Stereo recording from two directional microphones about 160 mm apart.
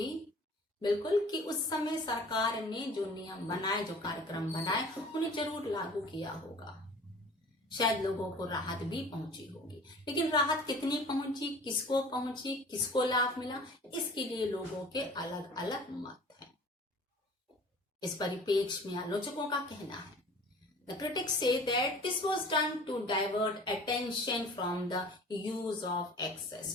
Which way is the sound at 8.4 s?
25° left (ahead or behind).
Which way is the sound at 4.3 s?
25° left (ahead or behind).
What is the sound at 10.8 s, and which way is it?
Speech, 25° left (ahead or behind).